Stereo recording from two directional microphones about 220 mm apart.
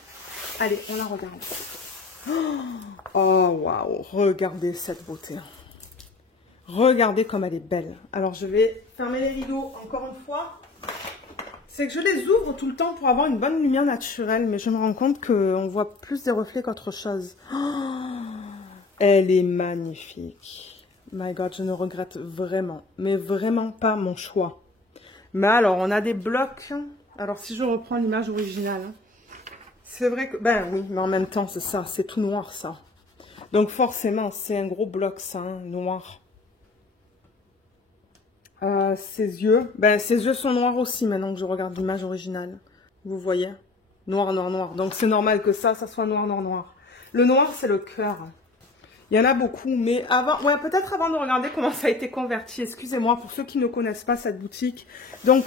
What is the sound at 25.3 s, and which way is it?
Speech, 10° left (ahead or behind).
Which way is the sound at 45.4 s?
50° left (ahead or behind).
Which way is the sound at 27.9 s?
50° right (ahead or behind).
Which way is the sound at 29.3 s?
35° right (ahead or behind).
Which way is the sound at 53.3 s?
45° left (ahead or behind).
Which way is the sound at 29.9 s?
Centre (ahead or behind).